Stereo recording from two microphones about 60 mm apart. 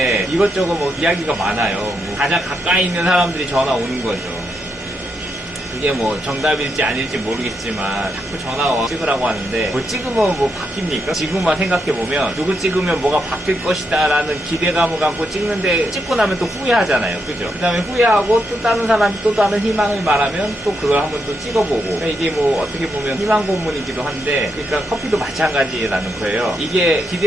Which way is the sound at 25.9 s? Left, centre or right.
Centre.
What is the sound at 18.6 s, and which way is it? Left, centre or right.
Speech, centre.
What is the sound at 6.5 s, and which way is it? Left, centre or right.
Speech, centre.